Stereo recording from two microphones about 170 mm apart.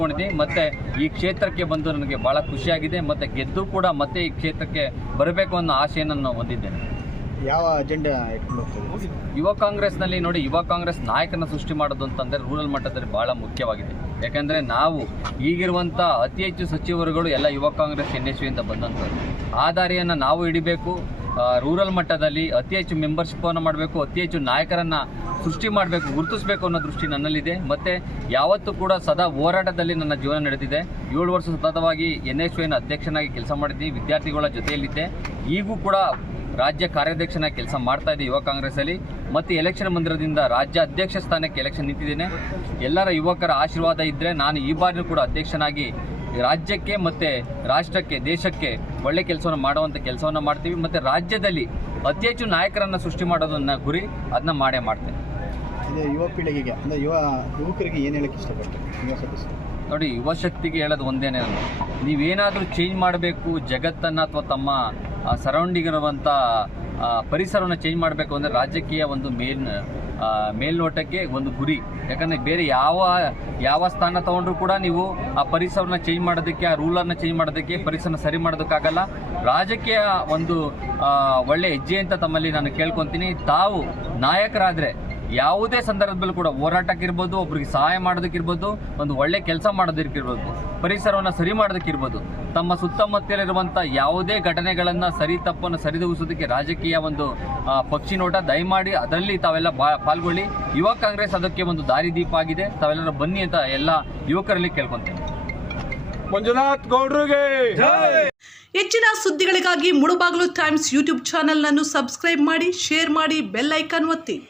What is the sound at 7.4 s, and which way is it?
Speech, 65° left (ahead or behind).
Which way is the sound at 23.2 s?
5° left (ahead or behind).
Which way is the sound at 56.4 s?
60° left (ahead or behind).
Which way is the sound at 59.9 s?
10° left (ahead or behind).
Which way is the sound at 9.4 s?
5° left (ahead or behind).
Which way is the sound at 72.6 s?
10° left (ahead or behind).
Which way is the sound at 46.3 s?
10° left (ahead or behind).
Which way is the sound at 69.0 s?
10° left (ahead or behind).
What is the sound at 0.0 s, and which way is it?
Speech, 5° left (ahead or behind).